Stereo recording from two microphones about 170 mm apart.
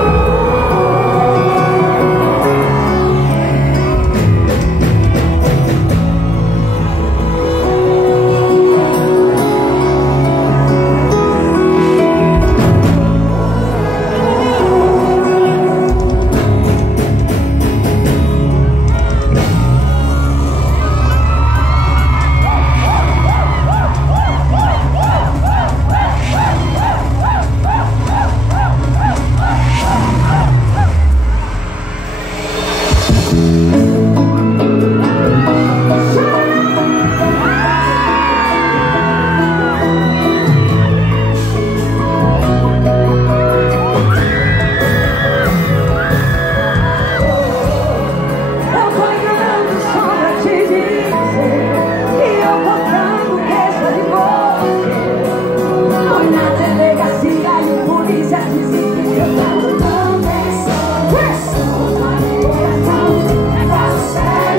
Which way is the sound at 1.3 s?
5° right (ahead or behind).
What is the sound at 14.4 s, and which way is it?
Music, 5° left (ahead or behind).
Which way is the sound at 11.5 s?
10° left (ahead or behind).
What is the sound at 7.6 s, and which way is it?
Music, 35° left (ahead or behind).